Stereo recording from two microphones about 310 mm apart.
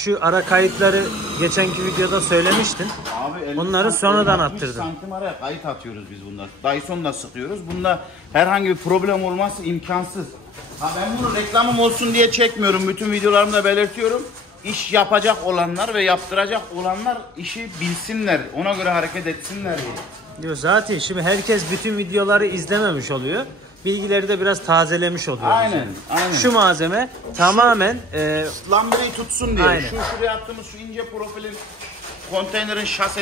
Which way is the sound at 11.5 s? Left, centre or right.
Centre.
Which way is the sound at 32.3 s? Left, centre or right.
Centre.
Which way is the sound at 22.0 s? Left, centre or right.
Centre.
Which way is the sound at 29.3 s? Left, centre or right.
Right.